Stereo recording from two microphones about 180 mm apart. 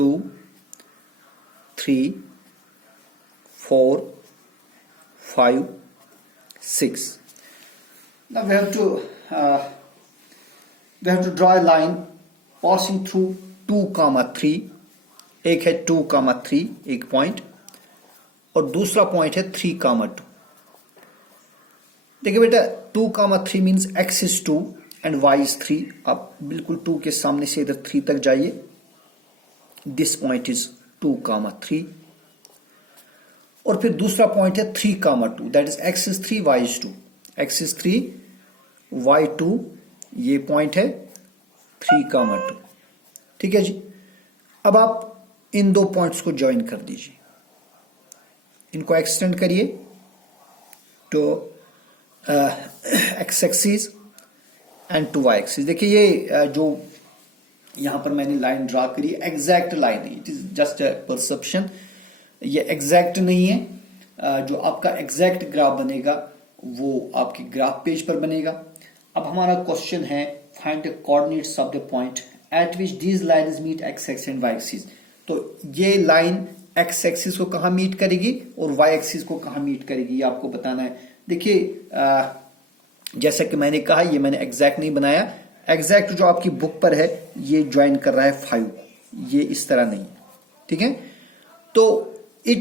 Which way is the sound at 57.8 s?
50° right (ahead or behind).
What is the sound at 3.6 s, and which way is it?
Speech, 50° right (ahead or behind).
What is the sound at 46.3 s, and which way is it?
A woman's voice, 50° right (ahead or behind).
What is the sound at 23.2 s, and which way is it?
Speech, 50° right (ahead or behind).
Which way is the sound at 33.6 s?
45° right (ahead or behind).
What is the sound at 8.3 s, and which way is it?
Speech, 55° right (ahead or behind).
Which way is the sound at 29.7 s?
55° right (ahead or behind).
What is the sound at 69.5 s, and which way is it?
A woman's voice, 60° right (ahead or behind).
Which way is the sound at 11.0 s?
60° right (ahead or behind).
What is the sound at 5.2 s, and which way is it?
Speech, 55° right (ahead or behind).